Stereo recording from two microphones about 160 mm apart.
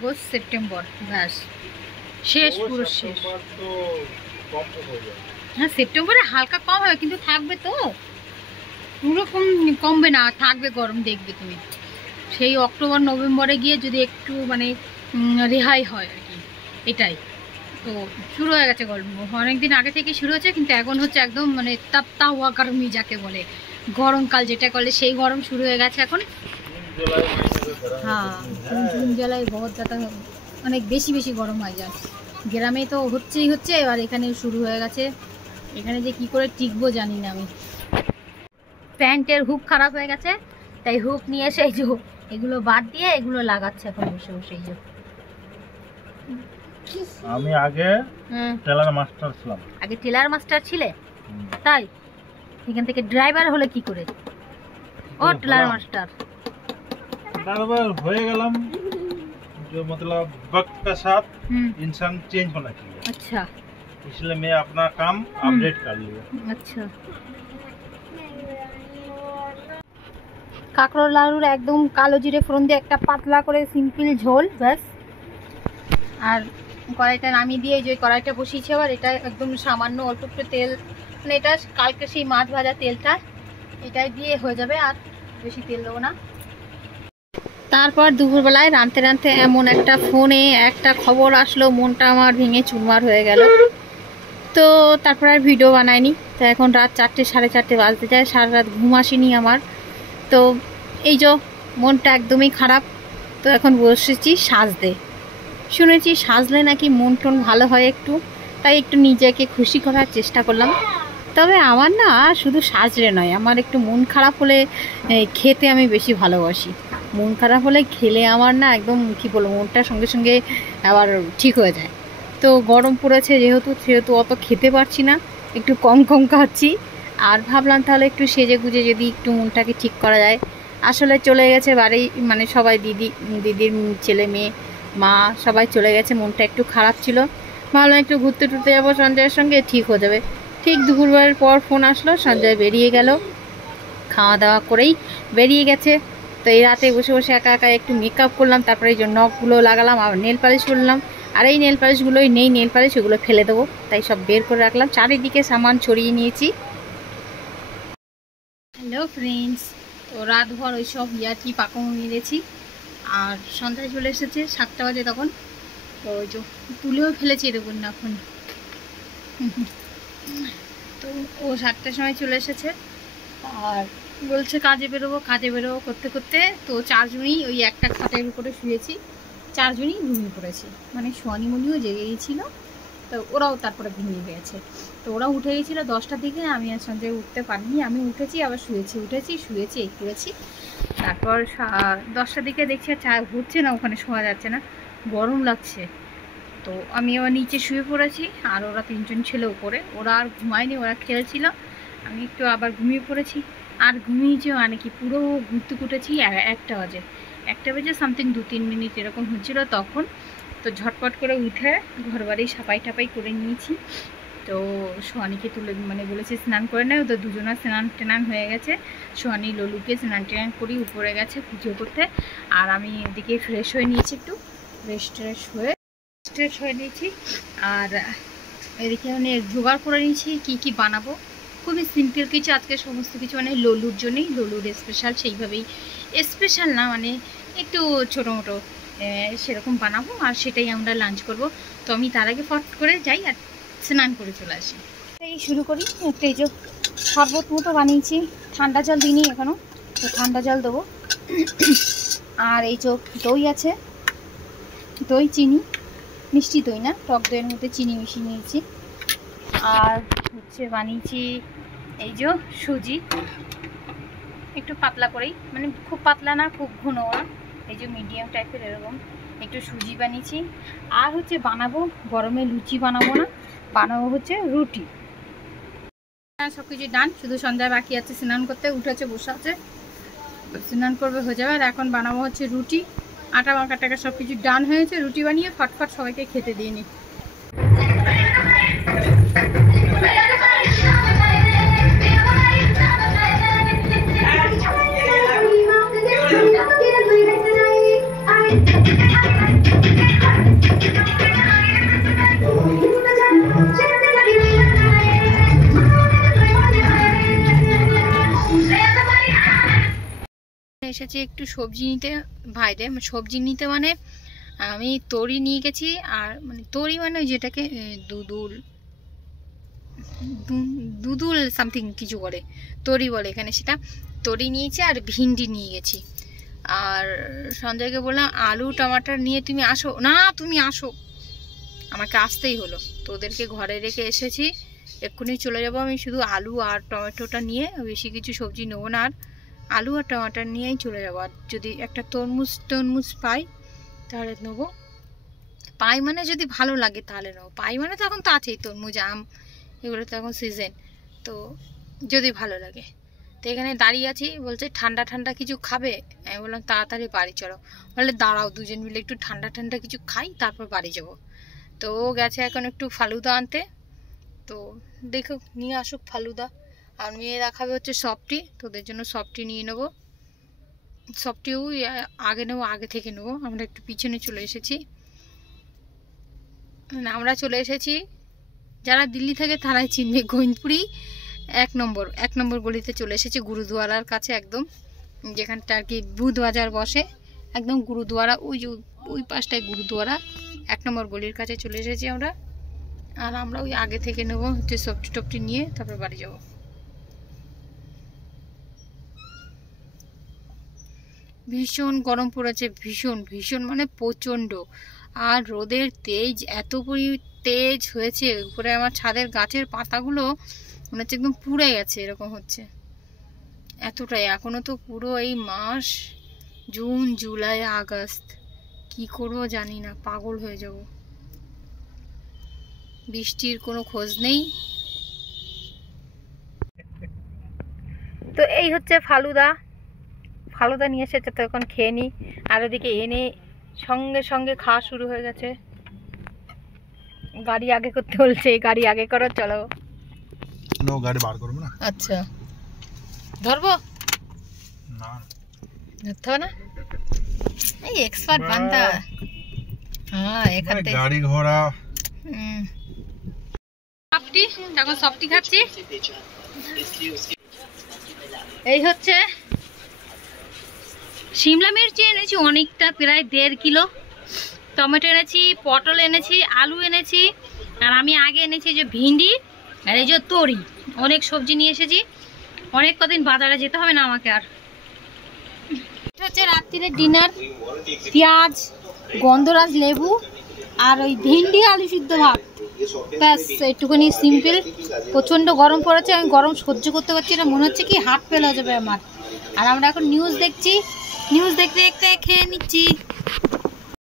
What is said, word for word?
August September ব্যাস শেষ, পুরো শেষ। হ্যাঁ সেপ্টেম্বরে হালকা কম হবে কিন্তু থাকবে তো, পুরো কম কমবে না, থাকবে গরম দেখবে তুমি। সেই অক্টোবর নভেম্বরে গিয়ে যদি একটু মানে রেহাই হয় আর কি, এটাই। তো শুরু হয়ে গেছে গরম, অনেকদিন আগে থেকে শুরু হয়েছে, কিন্তু এখন হচ্ছে একদম মানে তাপ্তা হওয়া গরমি যাকে বলে, গরমকাল যেটা করলে সেই গরম শুরু হয়ে গেছে এখন। হ্যাঁ জুন জুলাই বহুত যাতা অনেক বেশি বেশি গরম হয়ে যায়। গ্রামে তো হচ্ছেই হচ্ছে, এবার এখানে শুরু হয়ে গেছে। এখানে যে কি করে টিকবো জানি না আমি। প্যান্টের হুক খারাপ হয়ে গেছে, তাই হুক নিয়ে এসে এই যে এগুলো বাদ দিয়ে এগুলো লাগাচ্ছে এখন বসে বসে। এই যে আমি আগে টেলার মাস্টার ছিলাম। আগে টেলার মাস্টার ছিলে? তাই এখান থেকে ড্রাইভার হলে কি করে? ও টেলার মাস্টার ড্রাইভার হয়ে গেলাম, जो मतलब वक्त का साथ इंसान चेंज होना चाहिए। अच्छा, इसलिए मैं अपना काम अपडेट कर लिया। अच्छा, কাঁকরোল আলুর একদম কালো জিরে ফোড়ন দিয়ে একটা পাতলা করে সিম্পল ঝোল ব্যাস। আর কড়াইটা নামিয়ে দিয়ে যে কড়াইটা বসিয়েছি, আবার এটা একদম সামান্য অল্প একটু তেল, মানে এটা কালকে সেই মাছ ভাজা তেলটা, এটাই দিয়ে হয়ে যাবে, আর বেশি তেল দেবো না। তারপর দুপুরবেলায় রাঁধতে রাঁধতে এমন একটা ফোনে একটা খবর আসলো, মনটা আমার ভেঙে চুরমার হয়ে গেল। তো তারপর আর ভিডিও বানাইনি। তো এখন রাত চারটে সাড়ে চারটে বাজতে যায়, সারা রাত ঘুম আসেনি আমার। তো এই যে মনটা একদমই খারাপ। তো এখন বসেছি সাজতে, শুনেছি সাজলে নাকি মন টন ভালো হয় একটু, তাই একটু নিজেকে খুশি করার চেষ্টা করলাম। তবে আমার না শুধু সাজলে নয়, আমার একটু মন খারাপ হলে খেতে আমি বেশি ভালোবাসি। মন খারাপ হলে খেলে আমার না একদম কি বলবো, মনটা সঙ্গে সঙ্গে আবার ঠিক হয়ে যায়। তো গরম পড়েছে যেহেতু সেহেতু অত খেতে পারছি না, একটু কম কম খাচ্ছি। আর ভাবলাম তাহলে একটু সেজে গুজে যদি একটু মনটাকে ঠিক করা যায়। আসলে চলে গেছে বাড়ি, মানে সবাই দিদি দিদির ছেলে মেয়ে মা সবাই চলে গেছে, মনটা একটু খারাপ ছিল। ভাবলাম একটু ঘুরতে টুরতে যাবো সঞ্জয়ের সঙ্গে, ঠিক হয়ে যাবে। ঠিক দুপুরবেলার পর ফোন আসলো, সঞ্জয় বেরিয়ে গেল, খাওয়া দাওয়া করেই বেরিয়ে গেছে। তো এই রাতে বসে বসে একা একা একটু মেকআপ করলাম, তারপরে এই যে নখগুলো লাগালাম, আবার নেল পালিশ করলাম। আর এই নেল পালিশগুলোই নেই নেল পালিশ, ওগুলো ফেলে দেবো, তাই সব বের করে রাখলাম। চারিদিকে সামান ছড়িয়ে নিয়েছি। হ্যালো ফ্রেন্ডস, তো রাতভর ওই সব ইয়ার্কি পাকম মেরেছি। আর সন্ধ্যায় চলে এসেছে, সাতটা বাজে তখন। তো ওই যে তুলেও ফেলেছি দেখুন না এখন। তো ও সাতটার সময় চলে এসেছে, আর বলছে কাজে বেরোবো কাজে বেরোবো করতে করতে তো চারজনই ওই একটা খাটের উপরে শুয়েছি, চারজনই ঘুমিয়ে পড়েছি। মানে সোয়ানিমণিও জেগে গিয়েছিল, তো ওরাও তারপরে ঘুমিয়ে গেছে। তো ওরা উঠে গেছিলো দশটার দিকে, আমি আর সঞ্জয় উঠতে পারিনি। আমি উঠেছি আবার শুয়েছি, উঠেছি শুয়েছি এই করেছি। তারপর দশটার দিকে দেখছি আর চা হচ্ছে না, ওখানে শোয়া যাচ্ছে না, গরম লাগছে। তো আমি আবার নিচে শুয়ে পড়েছি, আর ওরা তিনজন ছিল উপরে, ওরা আর ঘুমায়নি, ওরা খেলছিল। আমি একটু আবার ঘুমিয়ে পড়েছি। আর ঘুমিয়েছি মানে কি পুরো ঘুরতে কুটেছি একটা বাজে একটা বাজে সামথিং দু তিন মিনিট এরকম হচ্ছিল তখন। তো ঝটপট করে উঠে ঘর বাড়ি সাফাই টাপাই করে নিয়েছি। তো সোয়ানিকে তুলে মানে বলেছি স্নান করে নেয়, তো দুজনের স্নান টেনান হয়ে গেছে। সোয়ানি ললুকে স্নান টেনান করি উপরে গেছে পুজো করতে, আর আমি এদিকে ফ্রেশ হয়ে নিয়েছি, একটু রেস্ট ট্রেস্ট হয়ে রেস্ট হয়ে নিয়েছি। আর এদিকে মানে জোগাড় করে নিয়েছি কী কী বানাবো, খুবই সিম্পল কিছু আজকে সমস্ত কিছু, মানে ললুর জন্যই, ললুর স্পেশাল, সেইভাবেই স্পেশাল না মানে একটু ছোটো মোটো সেরকম বানাবো, আর সেটাই আমরা লাঞ্চ করব। তো আমি তার আগে ফট করে যাই আর স্নান করে চলে আসি। এই শুরু করি। একটা এই যে শরবত মতো বানিয়েছি, ঠান্ডা জল দিইনি এখনও, তো ঠান্ডা জল দেবো। আর এই যে দই আছে, দই চিনি, মিষ্টি দই না, টক দইয়ের মধ্যে চিনি মিশিয়ে নিয়েছি। আর হচ্ছে বানিয়েছি এই যে সুজি, একটু পাতলা করেই, মানে খুব পাতলা না খুব ঘন না, এই যে মিডিয়াম টাইপের এরকম একটু সুজি বানিয়েছি। আর হচ্ছে বানাবো গরমে লুচি বানাবো না, বানাবো হচ্ছে রুটি। সব কিছু ডান, শুধু সন্ধ্যায় বাকি আছে, স্নান করতে উঠেছে বসে আছে, স্নান করবে হয়ে যাবে। আর এখন বানাবো হচ্ছে রুটি, আটা মাখা টাকা সব কিছু ডান হয়েছে, রুটি বানিয়ে ফটফট সবাইকে খেতে দিয়ে নি। এসেছি একটু সবজি নিতে ভাইরে, সবজি নিতে মানে আমি তরি নিয়ে গেছি, আর মানে তরি মানে যেটাকে দুদুল দুদুল সামথিং কিছু বলে, তরি বলে এখানে, সেটা তরি নিয়েছি আর ভিন্ডি নিয়ে গেছি। আর সঞ্জয়কে বললাম আলু টমাটার নিয়ে তুমি আসো, না তুমি আসো, আমাকে আসতেই হলো, তোদেরকে ঘরে রেখে এসেছি, এক্ষুনি চলে যাব। আমি শুধু আলু আর টমেটোটা নিয়ে, বেশি কিছু সবজি নেবো না, আর আলু আর টমাটার নিয়েই চলে যাবো। আর যদি একটা তরমুজ তরমুজ পাই তাহলে নেবো, পাই মানে যদি ভালো লাগে তাহলে নেবো, পাই মানে তো এখন তো আছেই তরমুজ আম এগুলো তো এখন সিজন, তো যদি ভালো লাগে। তো এখানে দাঁড়িয়ে আছি, বলছে ঠান্ডা ঠান্ডা কিছু খাবে, আমি বললাম তাড়াতাড়ি বাড়ি চলো, বলে দাঁড়াও দুজন মিলে একটু ঠান্ডা ঠান্ডা কিছু খাই তারপর বাড়ি যাব। তো ও গেছে এখন একটু ফালুদা আনতে, তো দেখো নিয়ে আসুক ফালুদা। আর মেয়েরা খাবে হচ্ছে সফটি, তোদের জন্য সফটি নিয়ে নেবো, সফটিও আগে নেবো, আগে থেকে নেবো। আমরা একটু পিছনে চলে এসেছি, আমরা চলে এসেছি, যারা দিল্লি থেকে তারাই চিনবে, গোবিন্দপুরি এক নম্বর এক নম্বর গলিতে চলে এসেছি, গুরুদুয়ারার কাছে একদম, যেখানটা আর কি বুধ বাজার বসে, একদম গুরুদুয়ারা, ওই যে ওই পাশটায় গুরুদুয়ারা, এক নম্বর গলির কাছে চলে এসেছি আমরা। আর আমরা ওই আগে থেকে নেবো হচ্ছে সফটি টফটি নিয়ে তারপর বাড়ি যাবো। ভীষণ গরম পড়েছে, ভীষণ ভীষণ মানে প্রচণ্ড, আর রোদের তেজ এত পরি তেজ হয়েছে, উপরে আমার ছাদের গাছের পাতাগুলো মনে হচ্ছে একদম পুড়ে গেছে, এরকম হচ্ছে এতটাই। এখনো তো পুরো এই মাস জুন জুলাই আগস্ট, কি করবো জানি না, পাগল হয়ে যাব। বৃষ্টির কোনো খোঁজ নেই। তো এই হচ্ছে ফালুদা, ফালুদা নিয়ে এসেছে, তো এখন খেয়ে নিই। আর ওদিকে এনে সঙ্গে সঙ্গে খাওয়া শুরু হয়ে গেছে, গাড়ি আগে করতে বলছে, গাড়ি আগে করো, চলো নো গাড়ি বার করব না। আচ্ছা ধরবো না, ধরতে হবে না, এই এক্সপার্ট বান্দা। হ্যাঁ এখানে গাড়ি ঘোড়া। হুম সফটি, এখন সফটি খাচ্ছি। এই হচ্ছে শিমলা মির্চি এনেছি অনেকটা, প্রায় দেড় কিলো, টমেটো এনেছি, পটল এনেছি, আলু এনেছি, আর আমি আগে এনেছি যে ভিন্ডি আর এই যে তরি, অনেক সবজি নিয়ে এসেছি। অনেক কদিন বাজারে যেতে হবে না আমাকে। আর এটা হচ্ছে রাত্রিরের ডিনার, পেঁয়াজ, গন্ধরাজ লেবু আর ওই ভিন্ডি আলু সিদ্ধ ভাত, ব্যাস একটুখানি সিম্পল। প্রচণ্ড গরম পড়েছে, আমি গরম সহ্য করতে পারছি না, মনে হচ্ছে কি হাত ফেল হয়ে যাবে আমার। আর আমরা এখন নিউজ দেখছি, নিউজ দেখতে দেখতে খেয়ে নিচ্ছি।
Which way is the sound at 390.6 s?
5° left (ahead or behind).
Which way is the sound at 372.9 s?
15° left (ahead or behind).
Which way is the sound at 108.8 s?
15° right (ahead or behind).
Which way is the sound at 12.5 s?
15° left (ahead or behind).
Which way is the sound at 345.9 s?
15° left (ahead or behind).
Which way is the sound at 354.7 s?
10° left (ahead or behind).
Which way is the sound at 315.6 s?
15° left (ahead or behind).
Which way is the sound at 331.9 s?
10° left (ahead or behind).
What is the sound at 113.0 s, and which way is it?
Speech, 50° right (ahead or behind).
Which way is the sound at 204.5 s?
10° left (ahead or behind).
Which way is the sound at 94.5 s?
60° right (ahead or behind).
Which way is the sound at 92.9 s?
60° right (ahead or behind).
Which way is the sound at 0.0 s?
5° left (ahead or behind).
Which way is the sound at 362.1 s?
5° left (ahead or behind).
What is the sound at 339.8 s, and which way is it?
Speech, 15° left (ahead or behind).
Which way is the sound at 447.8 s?
30° left (ahead or behind).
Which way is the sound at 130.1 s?
55° right (ahead or behind).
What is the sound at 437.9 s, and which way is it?
Speech, 20° right (ahead or behind).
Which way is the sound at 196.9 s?
15° left (ahead or behind).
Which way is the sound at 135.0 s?
55° right (ahead or behind).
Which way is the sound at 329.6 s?
10° left (ahead or behind).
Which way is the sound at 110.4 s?
45° right (ahead or behind).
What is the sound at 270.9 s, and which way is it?
Speech, 10° left (ahead or behind).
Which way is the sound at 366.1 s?
5° right (ahead or behind).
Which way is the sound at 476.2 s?
40° left (ahead or behind).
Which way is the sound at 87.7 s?
60° right (ahead or behind).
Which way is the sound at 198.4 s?
15° left (ahead or behind).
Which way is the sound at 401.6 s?
15° left (ahead or behind).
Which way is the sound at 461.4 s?
20° left (ahead or behind).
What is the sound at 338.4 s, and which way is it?
Speech, 20° left (ahead or behind).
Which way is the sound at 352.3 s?
5° left (ahead or behind).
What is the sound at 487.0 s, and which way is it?
Speech, 30° left (ahead or behind).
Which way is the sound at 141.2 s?
50° right (ahead or behind).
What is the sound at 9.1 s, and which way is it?
Speech, 10° left (ahead or behind).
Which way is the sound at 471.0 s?
25° left (ahead or behind).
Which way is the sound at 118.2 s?
40° right (ahead or behind).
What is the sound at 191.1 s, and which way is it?
Speech, 10° left (ahead or behind).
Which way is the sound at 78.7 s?
20° left (ahead or behind).